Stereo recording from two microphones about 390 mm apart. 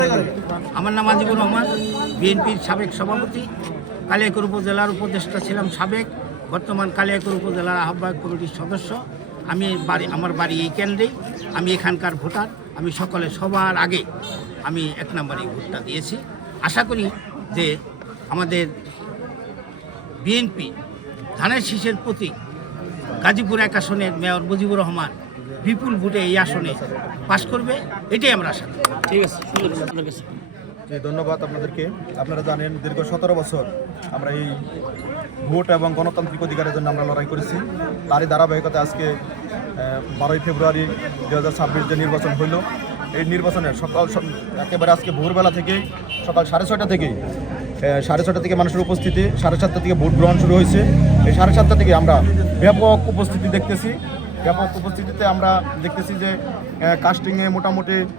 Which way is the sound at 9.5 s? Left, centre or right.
Centre.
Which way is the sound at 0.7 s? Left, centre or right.
Centre.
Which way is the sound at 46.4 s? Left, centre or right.
Centre.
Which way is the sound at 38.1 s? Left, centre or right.
Centre.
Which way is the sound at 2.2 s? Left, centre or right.
Centre.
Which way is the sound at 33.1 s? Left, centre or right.
Centre.